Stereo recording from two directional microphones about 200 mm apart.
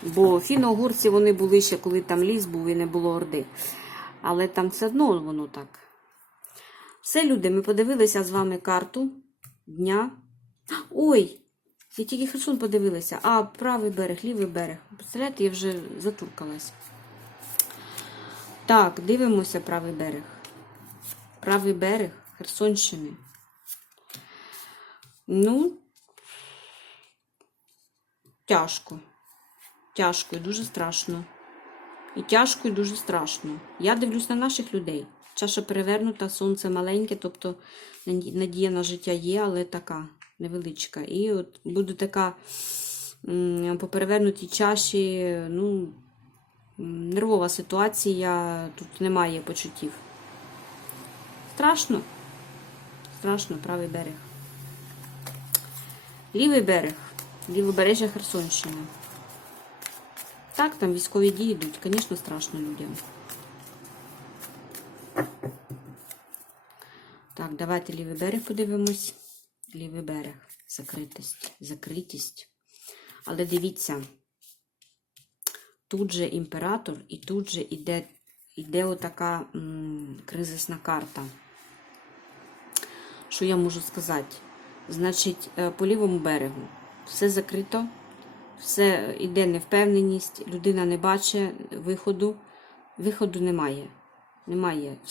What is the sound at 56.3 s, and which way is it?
Speech, 20° left (ahead or behind).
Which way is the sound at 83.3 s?
25° left (ahead or behind).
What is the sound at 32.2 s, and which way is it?
Speech, 25° left (ahead or behind).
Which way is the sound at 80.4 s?
25° left (ahead or behind).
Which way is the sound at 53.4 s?
25° left (ahead or behind).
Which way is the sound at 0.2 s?
10° right (ahead or behind).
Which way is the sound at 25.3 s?
30° left (ahead or behind).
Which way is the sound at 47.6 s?
20° left (ahead or behind).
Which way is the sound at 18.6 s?
20° left (ahead or behind).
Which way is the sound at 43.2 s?
25° left (ahead or behind).